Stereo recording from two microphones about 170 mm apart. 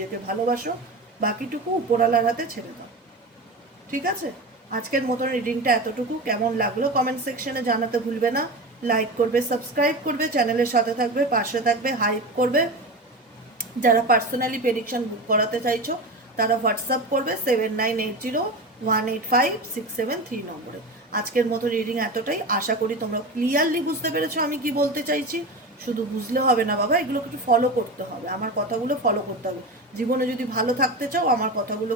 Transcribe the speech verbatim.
নিজেকে ভালোবাসো, বাকিটুকু উপরওয়ালার হাতে ছেড়ে দাও। ঠিক আছে, আজকের মতন রিডিংটা এতটুকু। কেমন লাগলো কমেন্ট সেকশনে জানাতে ভুলবে না। লাইক করবে, সাবস্ক্রাইব করবে, চ্যানেলের সাথে থাকবে, পাশে থাকবে, হাইপ করবে। যারা পার্সোনালি প্রেডিকশন বুক করাতে চাইছো তারা হোয়াটসঅ্যাপ করবে seven nine eight zero one eight five six seven three নম্বরে। আজকের মতো রিডিং এতটাই। আশা করি তোমরা ক্লিয়ারলি বুঝতে পেরেছো আমি কি বলতে চাইছি। শুধু বুঝলে হবে না বাবা, এগুলো একটু ফলো করতে হবে, আমার কথাগুলো ফলো করতে হবে। জীবনে যদি ভালো থাকতে চাও আমার কথাগুলো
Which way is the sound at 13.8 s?
55° right (ahead or behind).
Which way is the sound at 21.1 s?
55° right (ahead or behind).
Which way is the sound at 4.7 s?
55° right (ahead or behind).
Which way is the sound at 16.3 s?
60° right (ahead or behind).